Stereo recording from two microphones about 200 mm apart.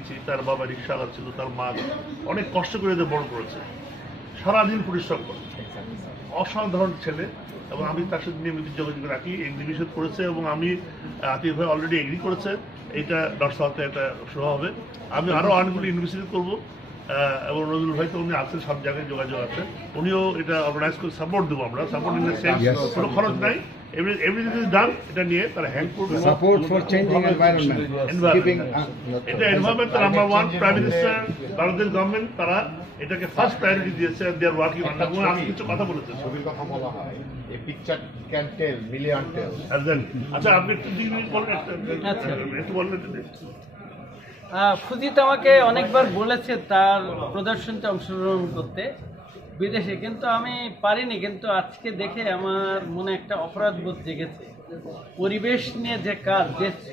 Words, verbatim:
তার বাবা রিক্সাওয়ালা ছিল, তার মা অনেক কষ্ট করে এদের বড় করেছে, সারাদিন পরিশ্রম করে, অসাধারণ ছেলে। এবং আমি তার সাথে নিয়মিত যোগাযোগ রাখি, এক্সিবিশন করেছে এবং আমি আতিফ ভাই অলরেডি এগ্রি করেছে এটা নর্থ সাউথে একটা শো হবে। আমি আরও অনেকগুলো ইউনিভার্সিটি করবো এবং নজরুল ভাই তো উনি আছেন, সব জায়গায় যোগাযোগ আছে, উনিও এটা অর্গানাইজ করে সাপোর্ট দেবো আমরা। সাপোর্ট ইন দ্য সেন্স কোনো খরচ নাই, এভরিথিং ইজ ডান, এটা নিয়ে তারা হ্যাং করবে। Support for changing environment, keeping এটা environment number one. Prime minister, ভারতের গভর্নমেন্ট তারা এটাকে ফার্স্ট প্রায়োরিটি দিয়েছে, দে আর ওয়ার্কিং অন দ্যাট। আমি কিছু কথা বলেছি, ছবির কথা বলা হয়, এই পিকচার ক্যান টেল মিলিয়ন টেল। আচ্ছা আপনি একটু দুই মিনিট বলেন, একটু বলবেন। ফুজিত আমাকে অনেকবার বলেছে তার প্রদর্শনীতে অংশগ্রহণ করতে বিদেশে, কিন্তু আমি পারিনি। কিন্তু আজকে দেখে আমার মনে একটা অপরাধ বোধ জেগেছে। পরিবেশ নিয়ে যে কাজ, যে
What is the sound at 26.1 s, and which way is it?
A man's voice, 55° left (ahead or behind).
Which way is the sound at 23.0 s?
5° right (ahead or behind).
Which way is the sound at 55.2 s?
Centre (ahead or behind).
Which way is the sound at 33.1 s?
Centre (ahead or behind).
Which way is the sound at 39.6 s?
25° right (ahead or behind).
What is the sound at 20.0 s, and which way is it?
Speech, centre (ahead or behind).